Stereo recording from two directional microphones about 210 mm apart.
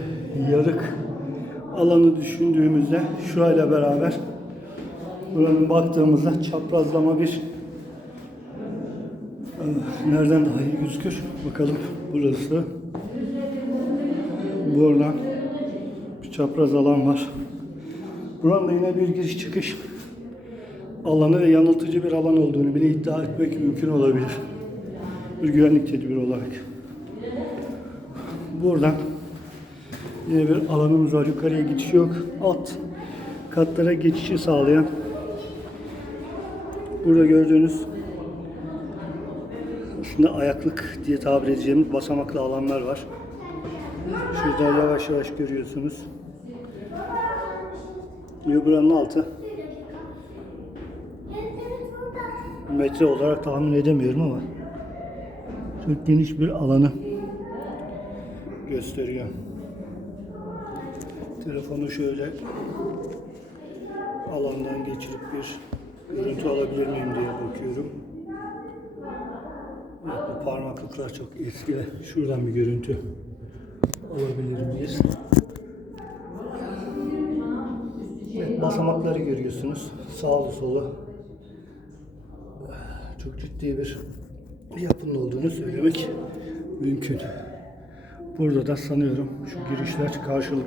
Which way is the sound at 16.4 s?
5° right (ahead or behind).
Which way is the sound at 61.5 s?
15° left (ahead or behind).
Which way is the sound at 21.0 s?
Centre (ahead or behind).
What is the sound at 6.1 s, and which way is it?
A man's voice, 20° right (ahead or behind).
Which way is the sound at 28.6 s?
Centre (ahead or behind).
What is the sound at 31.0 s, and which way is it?
A man's voice, 10° right (ahead or behind).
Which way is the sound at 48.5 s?
20° left (ahead or behind).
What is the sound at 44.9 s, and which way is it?
A man's voice, 15° left (ahead or behind).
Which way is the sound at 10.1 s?
10° right (ahead or behind).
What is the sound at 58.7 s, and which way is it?
A man's voice, 15° left (ahead or behind).